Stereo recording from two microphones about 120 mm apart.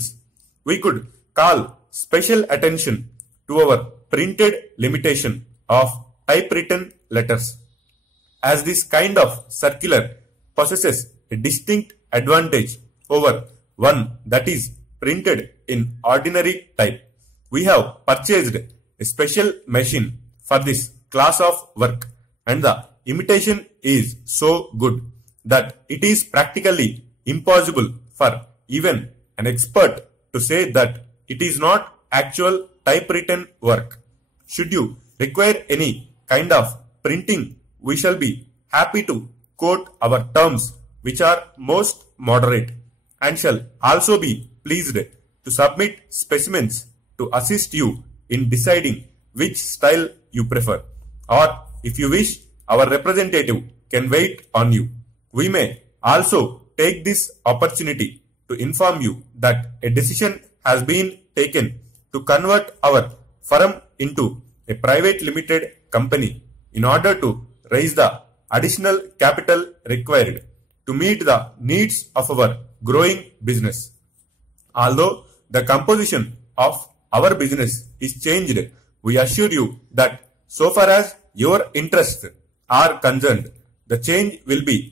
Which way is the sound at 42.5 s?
25° right (ahead or behind).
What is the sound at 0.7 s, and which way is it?
A man's voice, 20° right (ahead or behind).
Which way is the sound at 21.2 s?
20° right (ahead or behind).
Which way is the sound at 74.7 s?
25° right (ahead or behind).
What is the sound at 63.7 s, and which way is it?
A man's voice, 25° right (ahead or behind).